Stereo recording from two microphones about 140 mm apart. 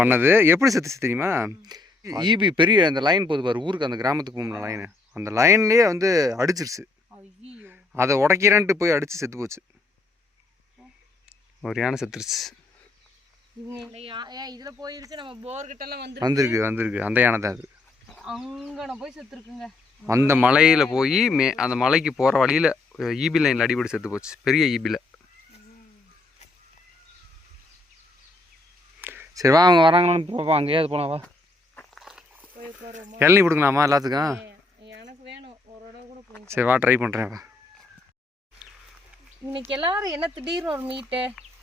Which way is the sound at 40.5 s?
35° right (ahead or behind).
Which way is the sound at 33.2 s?
20° right (ahead or behind).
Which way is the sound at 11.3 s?
Centre (ahead or behind).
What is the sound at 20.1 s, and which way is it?
Speech, 20° right (ahead or behind).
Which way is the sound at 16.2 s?
25° right (ahead or behind).